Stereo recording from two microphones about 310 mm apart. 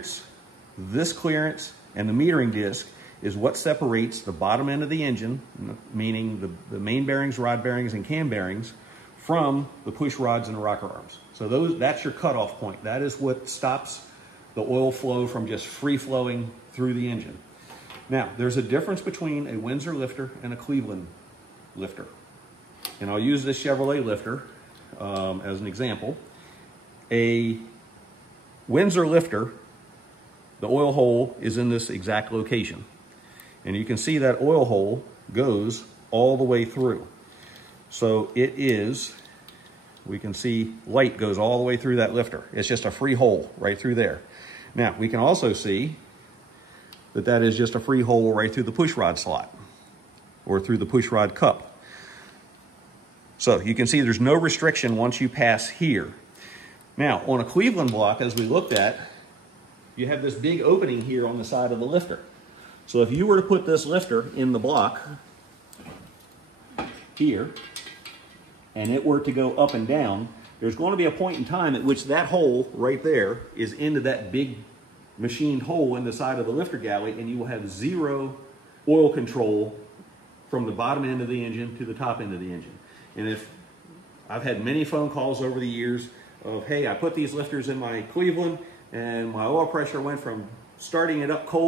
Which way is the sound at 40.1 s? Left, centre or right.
Centre.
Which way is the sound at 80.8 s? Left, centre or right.
Centre.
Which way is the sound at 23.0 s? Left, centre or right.
Centre.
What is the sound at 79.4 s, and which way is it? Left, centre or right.
Speech, centre.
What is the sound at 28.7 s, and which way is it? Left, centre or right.
A man's voice, centre.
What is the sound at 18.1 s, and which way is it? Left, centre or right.
Speech, centre.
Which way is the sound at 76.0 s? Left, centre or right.
Centre.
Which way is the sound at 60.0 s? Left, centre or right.
Right.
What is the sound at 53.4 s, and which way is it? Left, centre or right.
Speech, centre.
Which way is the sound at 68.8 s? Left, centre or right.
Centre.